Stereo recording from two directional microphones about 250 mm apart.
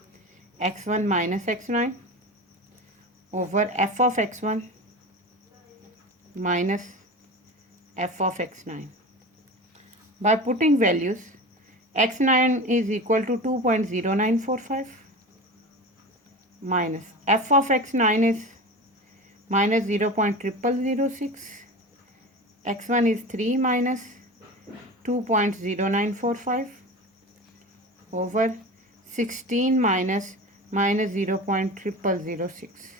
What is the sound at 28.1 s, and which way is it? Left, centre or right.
Speech, right.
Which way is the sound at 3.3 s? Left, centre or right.
Right.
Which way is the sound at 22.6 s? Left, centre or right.
Right.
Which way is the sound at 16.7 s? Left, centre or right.
Right.